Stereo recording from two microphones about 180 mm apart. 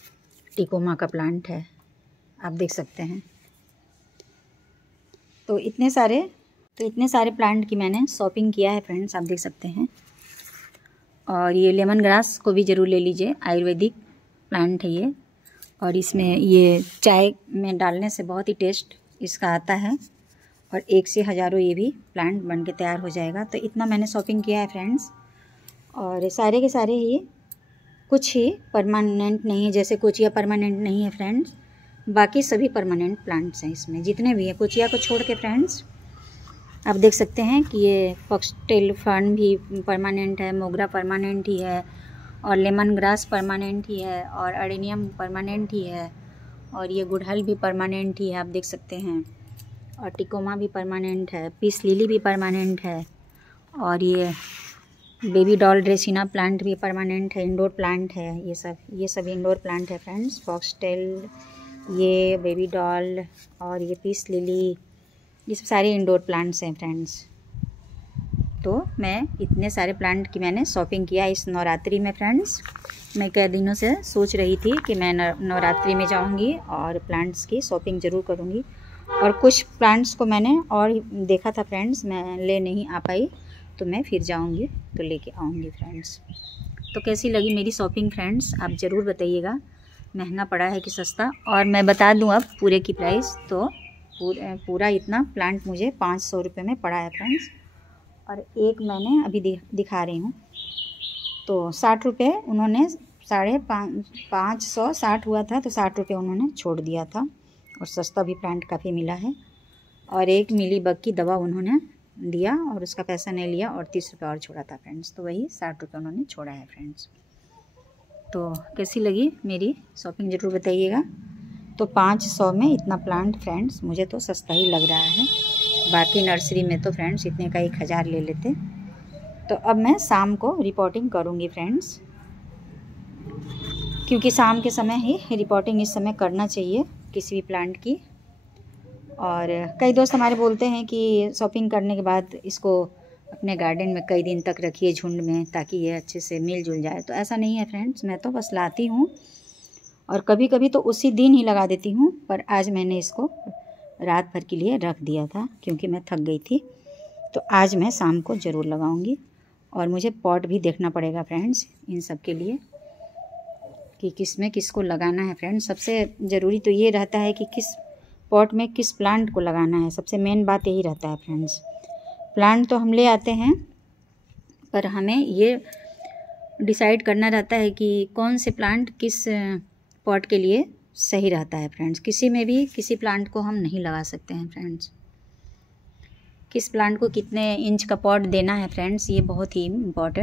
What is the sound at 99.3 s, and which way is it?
A woman's voice, centre (ahead or behind).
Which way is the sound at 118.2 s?
Centre (ahead or behind).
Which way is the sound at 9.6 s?
35° right (ahead or behind).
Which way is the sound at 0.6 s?
Centre (ahead or behind).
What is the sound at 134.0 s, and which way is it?
A woman's voice, 5° right (ahead or behind).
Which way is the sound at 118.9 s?
5° right (ahead or behind).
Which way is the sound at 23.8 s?
5° right (ahead or behind).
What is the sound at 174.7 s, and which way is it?
A woman's voice, centre (ahead or behind).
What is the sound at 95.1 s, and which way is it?
A woman's voice, centre (ahead or behind).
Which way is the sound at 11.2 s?
10° right (ahead or behind).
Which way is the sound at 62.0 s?
Centre (ahead or behind).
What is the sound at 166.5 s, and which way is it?
A woman's voice, 5° right (ahead or behind).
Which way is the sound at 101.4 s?
Centre (ahead or behind).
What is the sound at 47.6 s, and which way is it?
A woman's voice, centre (ahead or behind).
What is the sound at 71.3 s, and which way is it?
Speech, 5° right (ahead or behind).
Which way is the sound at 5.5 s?
Centre (ahead or behind).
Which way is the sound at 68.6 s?
Centre (ahead or behind).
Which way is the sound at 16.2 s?
55° right (ahead or behind).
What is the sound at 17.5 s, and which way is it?
A woman's voice, 5° right (ahead or behind).